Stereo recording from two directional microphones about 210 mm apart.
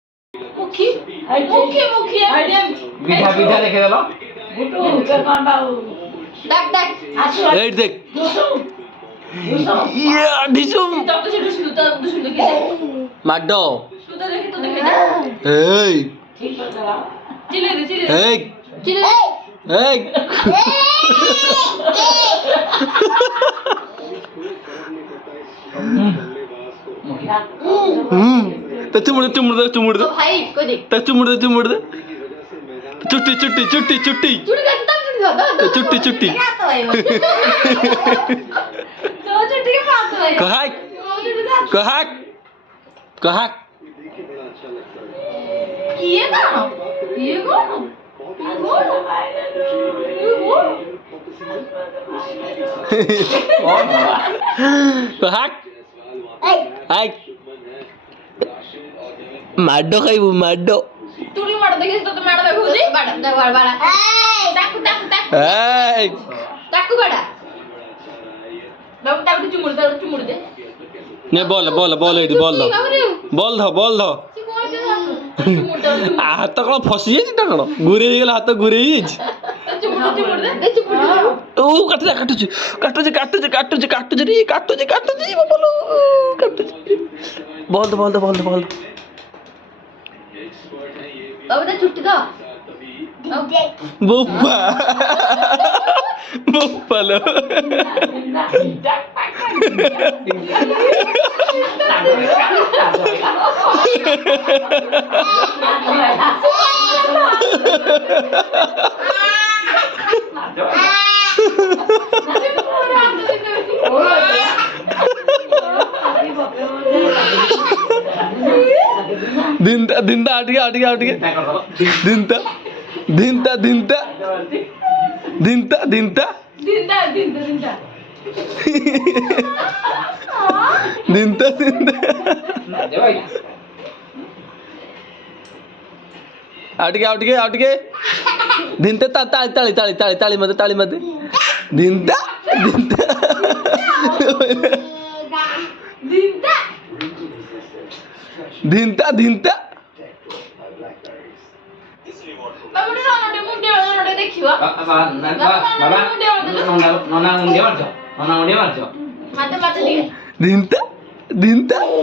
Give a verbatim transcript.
মুখী মুখী মুখী বিধা বিধা রেখে দিল বুটু কাঁদাও দেখ দেখ আসো এই দেখ ইয়া ঢিসুম তো তো সুতা সুতা দেখে মাড্ডো সুতা দেখে তো দেখে এই ঠিক কথা চিলে দে চিলে এই চিলে এই হুম তা চুমুড় চুমুড় দে চুমুড় দে ভাই কই দে তা চুমুড় দে চুমুড় দে চুট্টি চুট্টি চুট্টি চুট্টি চুট্টি কাট দাও চুট্টি চুট্টি তো চুট্টি পাস ভাই কহাক কহাক কহাক ये ना ये गो ये गो आई ये गो कहाक आई आई माडो खाइबू माडो तुरी मार देखिस तो मार देखो जी बड़ा बड़ा बड़ा ए ताकू ताकू ताकू ए ताकू बड़ा बाबू ताकू चुमुड़ दे चुमुड़ दे ने बोल बोल बोल एडी बोल दो बोल दो बोल दो हाथ कौन फसी जाइए ना कौन गुरे गला हाथ गुरे ओ काट जा काटुची काटुची काटुची काटुची काटुची रे काटुची काटुची बोलो काटुची बोल दो बोल दो बोल दो बोल अब तो छुट्टी दो बुप्पा बुप्पा लो दिनता दिनता आठ गया आठ गया आठ गया दिनता दिनता दिनता दिनता दिनता दिनता दिनता दिनता दिनता आठ गया आठ गया आठ गया दिनता ता ताली ताली ताली ताली ताली मत ताली मत दिनता दिनता दिनता दिनता दिनता बाबा नोडे मुंडे नोडे देखिवा बाबा बाबा नोना नोना मुंडे मारछो नोना मुंडे मारछो माते माते दिनता दिनता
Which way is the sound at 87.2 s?
10° right (ahead or behind).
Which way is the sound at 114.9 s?
15° right (ahead or behind).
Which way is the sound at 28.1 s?
15° right (ahead or behind).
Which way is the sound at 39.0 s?
10° right (ahead or behind).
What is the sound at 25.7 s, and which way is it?
Throat clearing, 20° right (ahead or behind).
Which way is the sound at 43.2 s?
20° right (ahead or behind).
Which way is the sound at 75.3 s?
30° right (ahead or behind).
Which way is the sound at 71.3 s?
25° right (ahead or behind).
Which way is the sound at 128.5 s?
15° right (ahead or behind).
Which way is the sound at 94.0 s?
25° right (ahead or behind).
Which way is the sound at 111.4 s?
20° right (ahead or behind).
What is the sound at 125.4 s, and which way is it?
A man's voice, 15° right (ahead or behind).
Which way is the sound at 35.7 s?
10° right (ahead or behind).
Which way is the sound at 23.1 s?
10° right (ahead or behind).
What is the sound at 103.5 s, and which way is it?
Speech, 10° right (ahead or behind).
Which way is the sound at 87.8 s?
10° right (ahead or behind).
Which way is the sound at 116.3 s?
20° right (ahead or behind).